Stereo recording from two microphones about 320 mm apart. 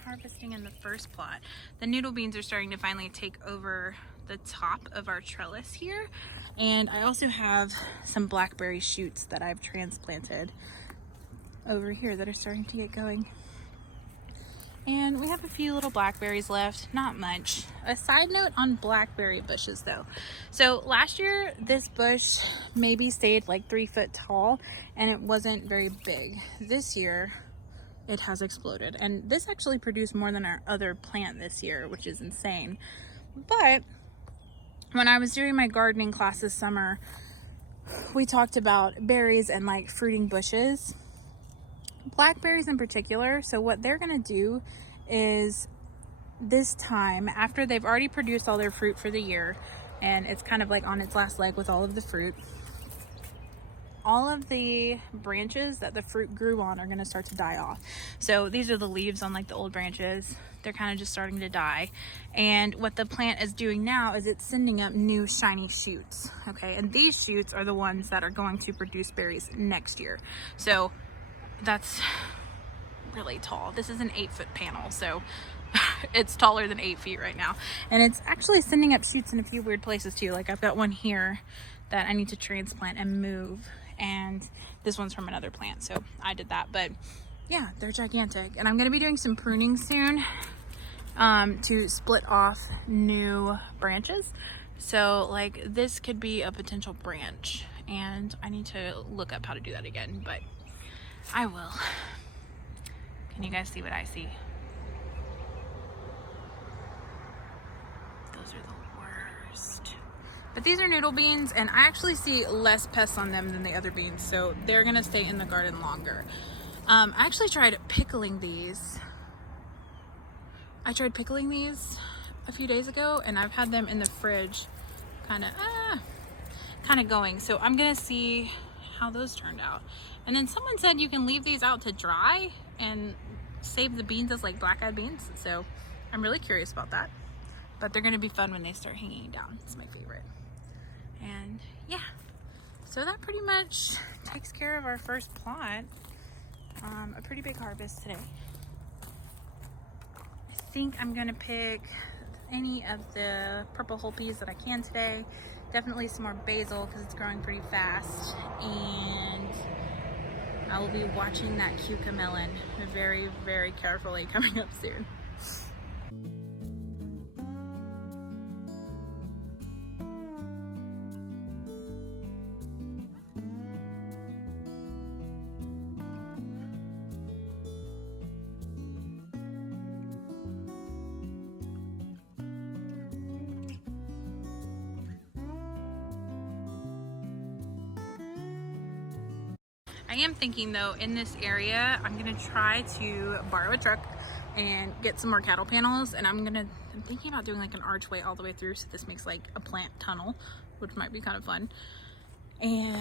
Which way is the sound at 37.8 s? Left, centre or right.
Centre.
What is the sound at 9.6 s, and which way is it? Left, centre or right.
A woman's voice, centre.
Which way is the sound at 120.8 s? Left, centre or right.
Centre.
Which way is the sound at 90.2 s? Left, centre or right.
Centre.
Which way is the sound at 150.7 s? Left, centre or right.
Centre.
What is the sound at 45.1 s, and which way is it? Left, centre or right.
A woman's voice, centre.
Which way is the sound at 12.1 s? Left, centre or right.
Centre.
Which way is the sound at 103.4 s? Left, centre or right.
Centre.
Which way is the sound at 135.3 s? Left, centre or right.
Centre.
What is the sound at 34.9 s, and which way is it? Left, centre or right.
Speech, centre.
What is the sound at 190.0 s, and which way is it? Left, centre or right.
Speech, centre.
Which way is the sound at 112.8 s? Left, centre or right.
Centre.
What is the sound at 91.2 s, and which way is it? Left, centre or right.
A woman's voice, centre.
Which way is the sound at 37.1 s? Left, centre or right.
Centre.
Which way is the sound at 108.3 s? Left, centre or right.
Centre.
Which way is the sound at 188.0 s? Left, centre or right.
Centre.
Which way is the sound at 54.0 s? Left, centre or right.
Centre.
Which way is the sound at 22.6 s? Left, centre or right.
Centre.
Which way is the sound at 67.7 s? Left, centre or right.
Centre.